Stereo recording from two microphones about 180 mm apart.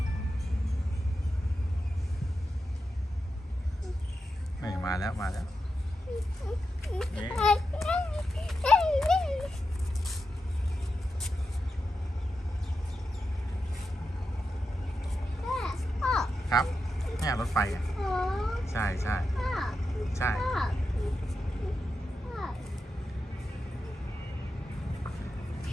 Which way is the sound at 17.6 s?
Centre (ahead or behind).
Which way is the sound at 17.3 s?
20° left (ahead or behind).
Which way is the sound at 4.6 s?
20° left (ahead or behind).